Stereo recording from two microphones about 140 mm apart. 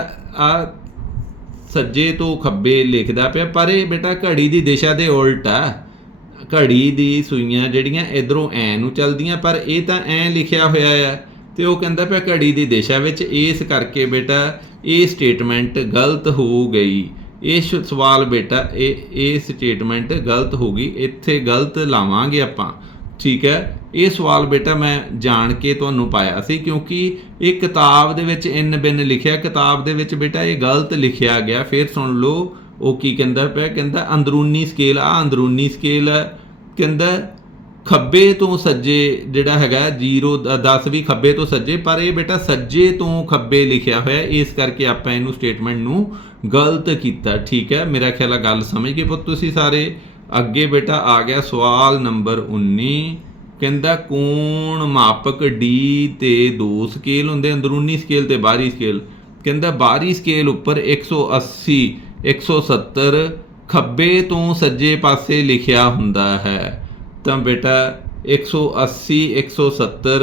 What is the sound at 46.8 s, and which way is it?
Speech, 40° right (ahead or behind).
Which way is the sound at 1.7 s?
45° right (ahead or behind).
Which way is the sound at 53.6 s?
40° right (ahead or behind).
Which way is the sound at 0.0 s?
45° right (ahead or behind).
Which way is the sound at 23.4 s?
45° right (ahead or behind).